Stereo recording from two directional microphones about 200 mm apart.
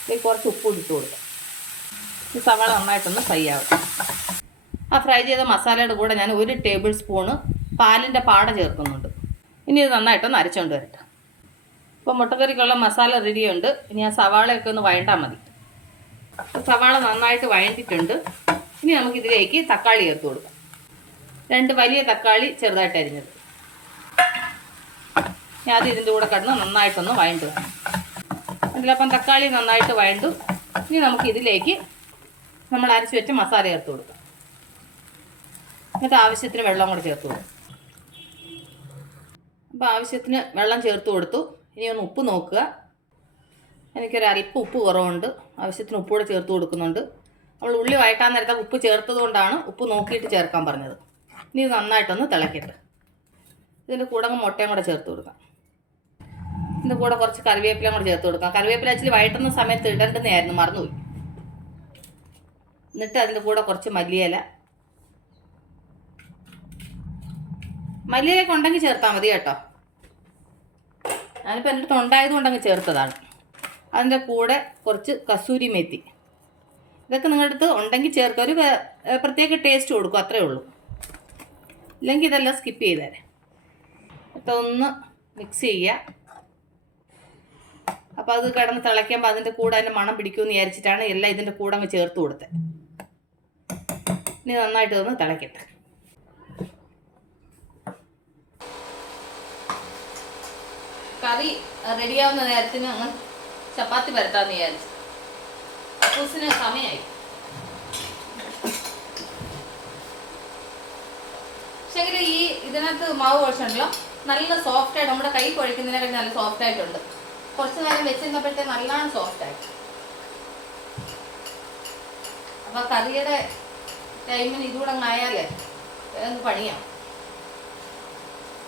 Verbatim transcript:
ഇതിലേക്ക് കുറച്ച് ഉപ്പ് ഇട്ട് കൊടുക്കാം. ഈ സവാള നന്നായിട്ടൊന്ന് ഫ്രൈ ആവട്ടെ. ആ ഫ്രൈ ചെയ്ത മസാലയുടെ കൂടെ ഞാൻ ഒരു ടേബിൾ സ്പൂണ് പാലിൻ്റെ പാട ചേർക്കുന്നുണ്ട്. ഇനി ഇത് നന്നായിട്ടൊന്ന് അരച്ചുകൊണ്ട് വരട്ടെ. ഇപ്പോൾ മുട്ടക്കറിക്കുള്ള മസാല റെഡിയുണ്ട്. ഇനി ആ സവാളയൊക്കെ ഒന്ന് വഴണ്ടാൽ മതി. സവാള നന്നായിട്ട് വഴണ്ടിട്ടുണ്ട്. ഇനി നമുക്കിതിലേക്ക് തക്കാളി ചേർത്ത് കൊടുക്കാം. രണ്ട് വലിയ തക്കാളി ചെറുതായിട്ട് അരിഞ്ഞത്. ഞാൻ അത് ഇതിൻ്റെ കൂടെ കിടന്ന് നന്നായിട്ടൊന്ന് വഴണ്ടുക. അതിലപ്പം തക്കാളി നന്നായിട്ട് വഴണ്ടു. ഇനി നമുക്കിതിലേക്ക് നമ്മൾ അരച്ച് വെച്ച മസാല ചേർത്ത് കൊടുക്കാം. എന്നിട്ട് ആവശ്യത്തിന് വെള്ളം കൂടെ ചേർത്ത് കൊടുക്കും. അപ്പോൾ ആവശ്യത്തിന് വെള്ളം ചേർത്ത് കൊടുത്തു. ഇനി ഒന്ന് ഉപ്പ് നോക്കുക. എനിക്കൊരു അല്പം ഉപ്പ് കുറവുണ്ട്. ആവശ്യത്തിന് ഉപ്പ് കൂടെ ചേർത്ത് കൊടുക്കുന്നുണ്ട്. നമ്മൾ ഉള്ളി വഴറ്റാൻ നേരത്തെ ഉപ്പ് ചേർത്തത് കൊണ്ടാണ് ഉപ്പ് നോക്കിയിട്ട് ചേർക്കാൻ പറഞ്ഞത്. ഇനി ഇത് നന്നായിട്ടൊന്ന് തിളക്കട്ടെ. ഇതിൻ്റെ കൂടെ മുട്ടയും കൂടെ ചേർത്ത് കൊടുക്കാം. ഇതിൻ്റെ കൂടെ കുറച്ച് കറിവേപ്പിലയും കൂടെ ചേർത്ത് കൊടുക്കാം. കറിവേപ്പില ആക്ച്വലി വഴറ്റുന്ന സമയത്ത് ഇടേണ്ടതായിരുന്നു, മറന്നുപോയി. എന്നിട്ട് അതിൻ്റെ കൂടെ കുറച്ച് മല്ലിയില. മല്ലിയിലൊക്കെ ഉണ്ടെങ്കിൽ ചേർത്താൽ മതി കേട്ടോ. ഞാനിപ്പോൾ എൻ്റെ അടുത്ത് ഉണ്ടായത് കൊണ്ടങ്ങ് ചേർത്തതാണ്. അതിൻ്റെ കൂടെ കുറച്ച് കസൂരി മേത്തി. ഇതൊക്കെ നിങ്ങളുടെ അടുത്ത് ഉണ്ടെങ്കിൽ ചേർക്കുക. ഒരു പ്രത്യേക ടേസ്റ്റ് കൊടുക്കും, അത്രയേ ഉള്ളൂ. ഇല്ലെങ്കിൽ ഇതെല്ലാം സ്കിപ്പ് ചെയ്തേരെ. ഇതൊന്ന് മിക്സ് ചെയ്യുക. അപ്പോൾ അത് കിടന്ന് തിളയ്ക്കുമ്പോൾ അതിൻ്റെ കൂടെ അതിൻ്റെ മണം പിടിക്കുമെന്ന് വിചാരിച്ചിട്ടാണ് എല്ലാം ഇതിൻ്റെ കൂടെ അങ്ങ് ചേർത്ത് കൊടുത്തത്. ഇനി നന്നായിട്ട് ഒന്ന് തിളയ്ക്കട്ടെ. കറി റെഡിയാവുന്ന നേരത്തിന് അങ്ങ് ചപ്പാത്തി പരത്താമെന്ന് വിചാരിച്ചു. അപ്പൂസിന് സമയമായി. പക്ഷെങ്കിൽ ഈ ഇതിനകത്ത് മാവ് കുഴച്ചുണ്ടല്ലോ, നല്ല സോഫ്റ്റായിട്ട്, നമ്മുടെ കൈ കുഴക്കുന്നതിനെക്കാട്ടി നല്ല സോഫ്റ്റായിട്ടുണ്ട്. കുറച്ച് നേരം വെച്ചിരുന്നപ്പോഴത്തെ നല്ലോണം സോഫ്റ്റായി. അപ്പോൾ കറിയുടെ ടൈമിന് ഇതുകൂടെ അങ്ങ് ആയാലേ വേഗം പണിയാം.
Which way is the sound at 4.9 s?
35° right (ahead or behind).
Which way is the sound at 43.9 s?
40° right (ahead or behind).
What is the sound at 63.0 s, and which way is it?
A woman's voice, 40° right (ahead or behind).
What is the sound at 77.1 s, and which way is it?
A woman's voice, 45° right (ahead or behind).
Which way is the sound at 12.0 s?
35° right (ahead or behind).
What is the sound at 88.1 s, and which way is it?
A woman's voice, 40° right (ahead or behind).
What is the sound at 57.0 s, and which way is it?
A woman's voice, 45° right (ahead or behind).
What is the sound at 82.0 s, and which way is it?
A woman's voice, 40° right (ahead or behind).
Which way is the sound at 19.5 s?
45° right (ahead or behind).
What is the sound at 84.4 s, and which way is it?
Speech, 40° right (ahead or behind).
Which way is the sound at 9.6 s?
30° right (ahead or behind).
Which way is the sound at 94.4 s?
45° right (ahead or behind).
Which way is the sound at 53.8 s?
40° right (ahead or behind).